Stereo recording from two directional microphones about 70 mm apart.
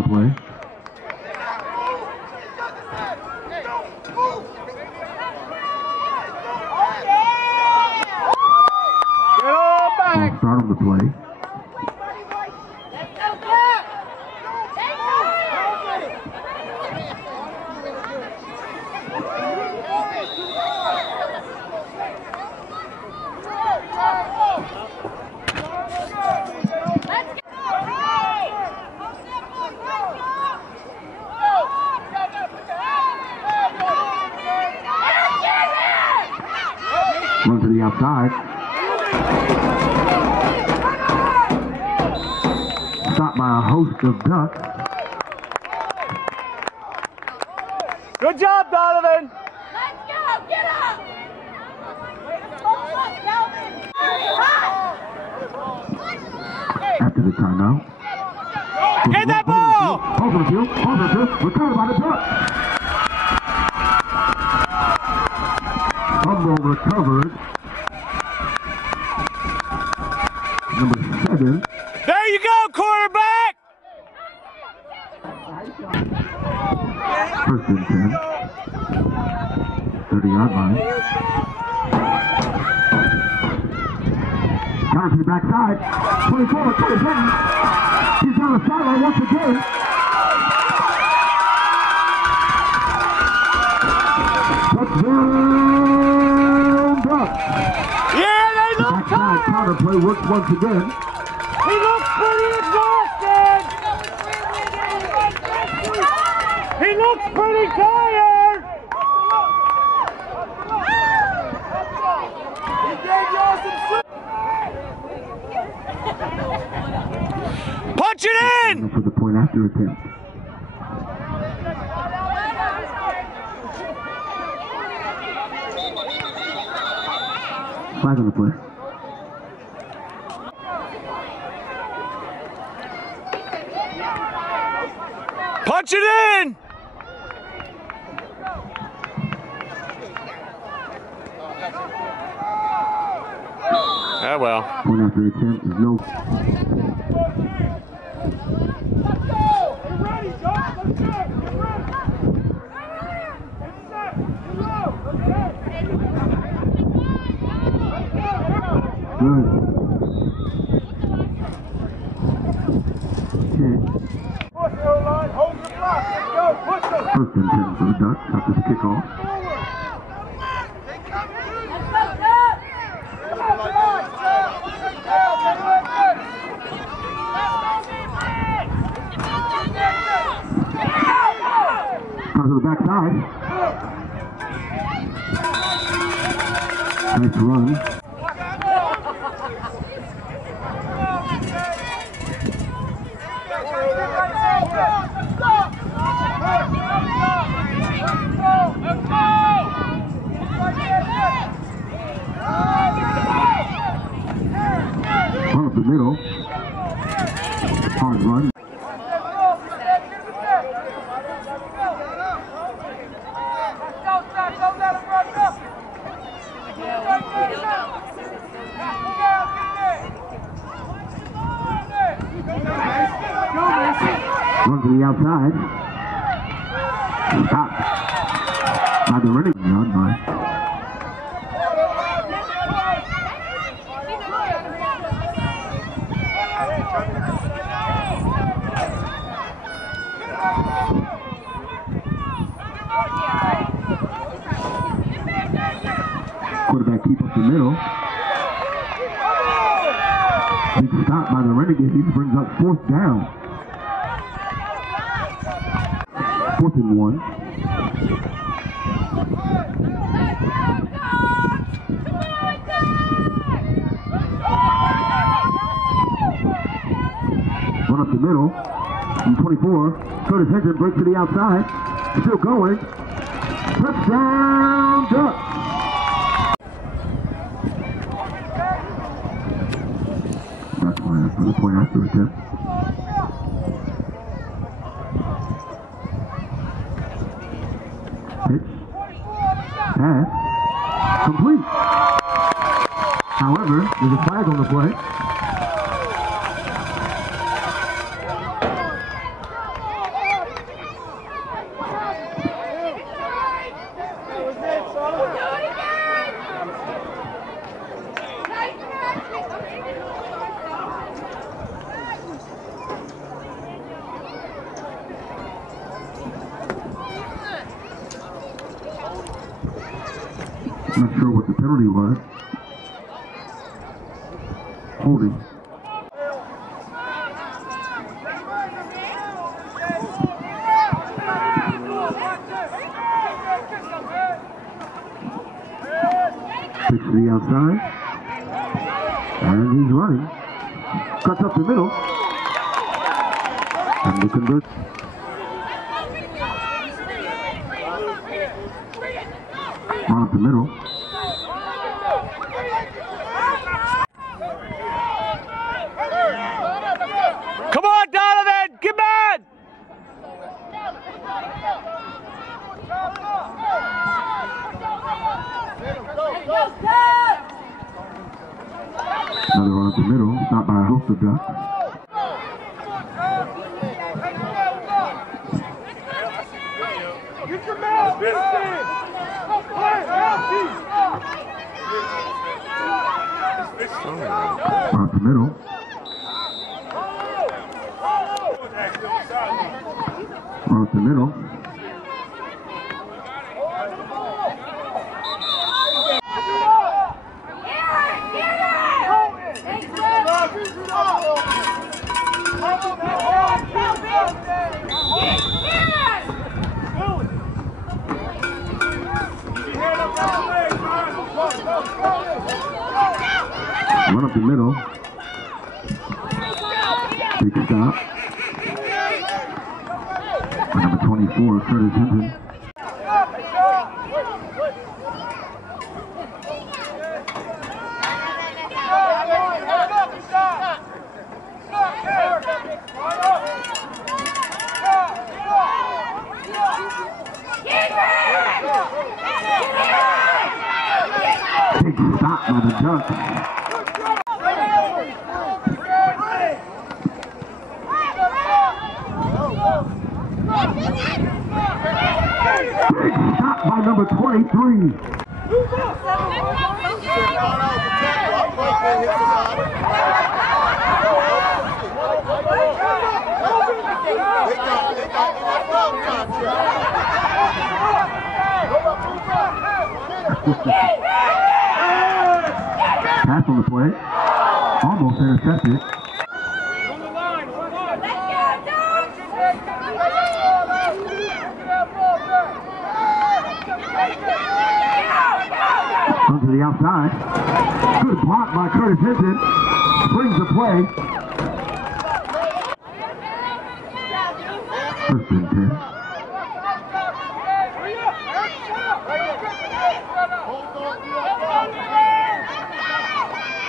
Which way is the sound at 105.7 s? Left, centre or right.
Centre.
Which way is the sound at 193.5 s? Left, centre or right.
Centre.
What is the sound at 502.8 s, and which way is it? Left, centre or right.
Run, centre.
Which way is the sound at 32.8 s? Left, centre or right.
Centre.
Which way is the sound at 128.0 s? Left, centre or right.
Right.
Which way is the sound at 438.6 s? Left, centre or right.
Centre.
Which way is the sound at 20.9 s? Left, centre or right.
Centre.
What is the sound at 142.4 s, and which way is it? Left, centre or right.
Run, centre.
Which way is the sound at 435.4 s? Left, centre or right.
Centre.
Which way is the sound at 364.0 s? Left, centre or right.
Centre.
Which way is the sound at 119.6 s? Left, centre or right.
Right.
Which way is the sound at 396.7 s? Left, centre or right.
Centre.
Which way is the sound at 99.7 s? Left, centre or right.
Centre.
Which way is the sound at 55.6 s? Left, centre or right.
Right.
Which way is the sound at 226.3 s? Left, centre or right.
Right.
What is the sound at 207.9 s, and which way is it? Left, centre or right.
Vehicle, right.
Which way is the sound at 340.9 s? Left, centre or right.
Right.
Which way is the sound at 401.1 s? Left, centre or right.
Left.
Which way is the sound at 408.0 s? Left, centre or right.
Left.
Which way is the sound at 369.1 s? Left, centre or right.
Centre.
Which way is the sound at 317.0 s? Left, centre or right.
Centre.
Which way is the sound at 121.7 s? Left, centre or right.
Centre.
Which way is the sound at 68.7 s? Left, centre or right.
Left.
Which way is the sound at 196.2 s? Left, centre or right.
Centre.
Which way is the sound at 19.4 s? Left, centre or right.
Right.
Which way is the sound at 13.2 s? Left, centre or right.
Left.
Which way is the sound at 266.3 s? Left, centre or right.
Right.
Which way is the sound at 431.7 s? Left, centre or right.
Centre.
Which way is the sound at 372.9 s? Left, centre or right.
Centre.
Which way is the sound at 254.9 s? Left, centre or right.
Right.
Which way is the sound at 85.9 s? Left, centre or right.
Left.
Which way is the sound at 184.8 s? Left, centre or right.
Centre.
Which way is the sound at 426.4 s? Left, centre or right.
Left.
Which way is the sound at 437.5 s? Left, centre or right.
Left.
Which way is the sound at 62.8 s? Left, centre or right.
Left.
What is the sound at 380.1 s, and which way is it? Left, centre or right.
Run, centre.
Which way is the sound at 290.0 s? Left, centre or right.
Right.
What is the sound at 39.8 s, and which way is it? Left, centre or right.
Speech, left.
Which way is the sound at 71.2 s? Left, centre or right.
Centre.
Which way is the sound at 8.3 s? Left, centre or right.
Right.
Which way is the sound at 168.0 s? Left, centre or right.
Centre.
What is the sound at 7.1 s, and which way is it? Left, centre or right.
Sheep, left.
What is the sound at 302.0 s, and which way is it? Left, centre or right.
Run, centre.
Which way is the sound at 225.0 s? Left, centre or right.
Right.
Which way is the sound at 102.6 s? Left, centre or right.
Centre.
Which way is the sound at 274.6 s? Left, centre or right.
Right.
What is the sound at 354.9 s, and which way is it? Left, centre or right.
Run, centre.